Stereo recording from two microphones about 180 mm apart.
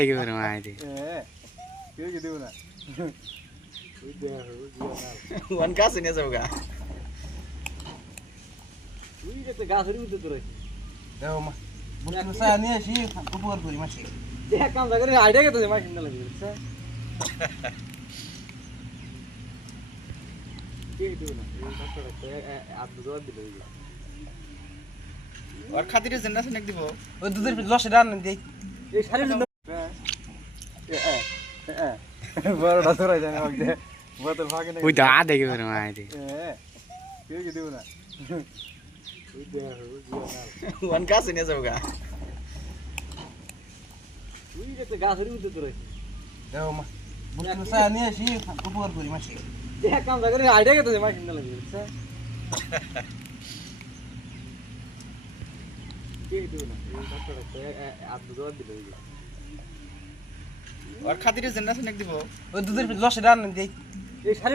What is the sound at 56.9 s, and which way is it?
Speech, 10° right (ahead or behind).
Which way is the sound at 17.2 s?
25° left (ahead or behind).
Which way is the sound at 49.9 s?
30° right (ahead or behind).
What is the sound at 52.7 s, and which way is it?
Speech, 40° left (ahead or behind).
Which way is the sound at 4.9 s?
50° left (ahead or behind).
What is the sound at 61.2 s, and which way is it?
Speech, 80° left.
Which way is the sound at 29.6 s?
25° right (ahead or behind).